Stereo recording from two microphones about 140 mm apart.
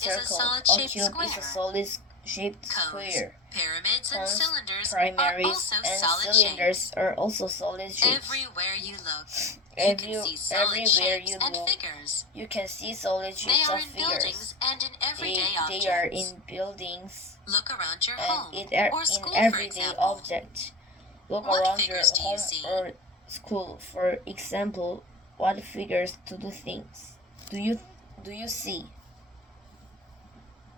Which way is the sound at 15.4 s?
45° left (ahead or behind).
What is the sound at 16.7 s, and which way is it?
Speech, 45° left (ahead or behind).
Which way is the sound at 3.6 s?
45° left (ahead or behind).